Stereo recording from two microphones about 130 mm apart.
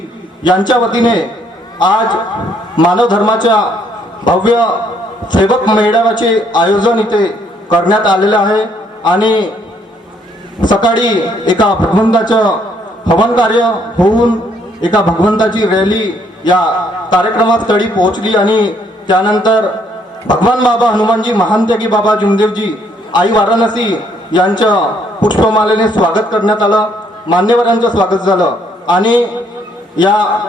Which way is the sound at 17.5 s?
35° left (ahead or behind).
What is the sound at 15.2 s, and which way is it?
A man's voice, 35° left (ahead or behind).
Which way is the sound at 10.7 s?
35° left (ahead or behind).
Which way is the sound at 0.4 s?
35° left (ahead or behind).